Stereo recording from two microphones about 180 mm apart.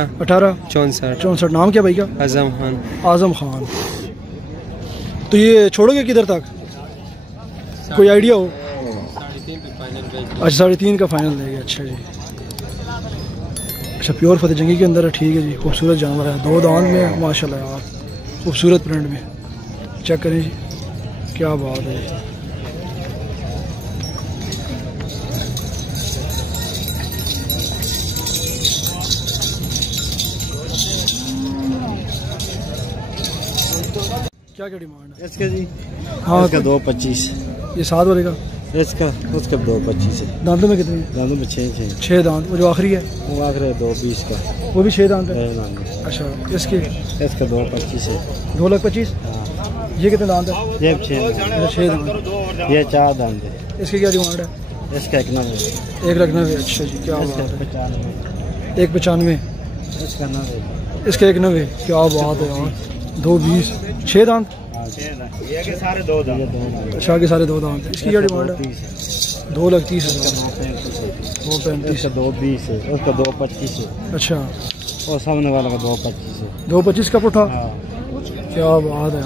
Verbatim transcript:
अठारह चौंसठ चौंसठ। नाम क्या भाई का? आजम खान। आजम खान। तो ये छोड़ोगे किधर तक, कोई आइडिया हो? अच्छा साढ़े तीन का फाइनल देंगे। अच्छा जी, अच्छा प्योर फतेह जंगी के अंदर है। ठीक है जी, खूबसूरत जानवर है, दो दांत में माशाल्लाह यार, खूबसूरत प्रिंट में। चेक करें जी, क्या बात है। क्या क्या डिमांड है इसका जी? हाँ इसका दो पच्चीस। ये सात वाले का? इसका उसका दो पच्चीस है। दांतों में कितने? दांतों में छः छः छः दांत। वो जो आखिरी है वो आखिरी है दो बीस का, वो भी छः दांत है। अच्छा इसके? इसका दो पच्चीस है। दो लाख पच्चीस। ये कितने दांत है? ये छः छः दांत। ये चार दांत है। इसकी क्या डिमांड है? इसका एक नब्बे। एक लाख नब्बे। अच्छा जी, क्या बात है। एक पचानवे। इसका नब्बे। इसका एक नब्बे। क्या बात है यार, दो बीस। छः दांत। ये के सारे दो दांत। अच्छा के सारे दो दांत। इसकी क्या डिमांड है? दो लाख तीस हज़ार। दो पैंतीस। दो बीस है। उसका दो पच्चीस है। अच्छा, और सामने वाला का दो पच्चीस है। दो पच्चीस का पुठा। क्या बात है।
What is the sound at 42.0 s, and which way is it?
Speech, centre (ahead or behind).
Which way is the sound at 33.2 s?
55° left (ahead or behind).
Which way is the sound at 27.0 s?
50° right (ahead or behind).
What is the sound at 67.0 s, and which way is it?
Speech, 5° left (ahead or behind).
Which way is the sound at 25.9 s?
60° right (ahead or behind).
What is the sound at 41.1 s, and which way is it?
Speech, 45° left (ahead or behind).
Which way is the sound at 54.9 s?
60° left (ahead or behind).